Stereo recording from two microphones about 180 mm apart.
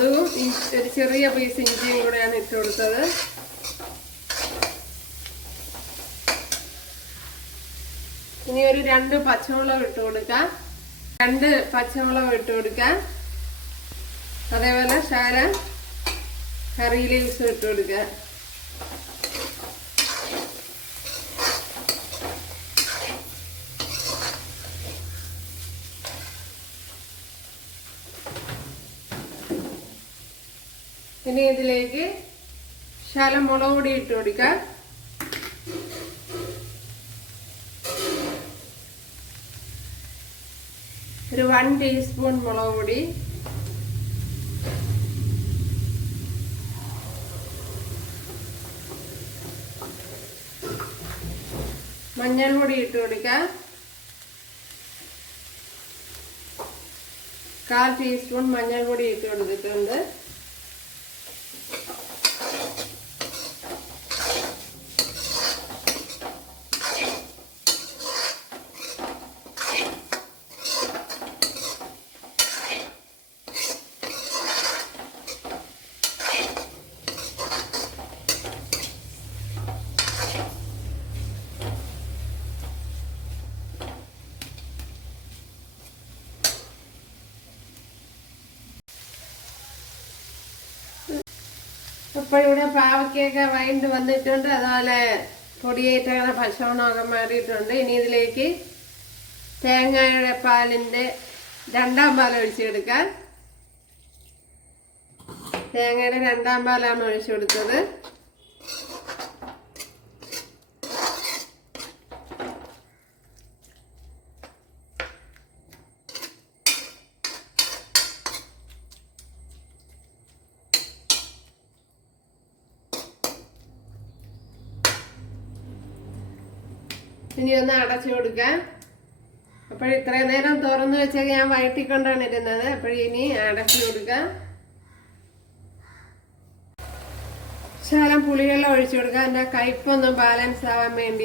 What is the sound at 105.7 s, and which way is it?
Speech, 45° left (ahead or behind).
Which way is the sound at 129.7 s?
55° left (ahead or behind).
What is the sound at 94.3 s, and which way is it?
Speech, 60° left (ahead or behind).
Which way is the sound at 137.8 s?
50° left (ahead or behind).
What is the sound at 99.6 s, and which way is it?
Speech, 60° left (ahead or behind).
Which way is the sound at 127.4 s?
45° left (ahead or behind).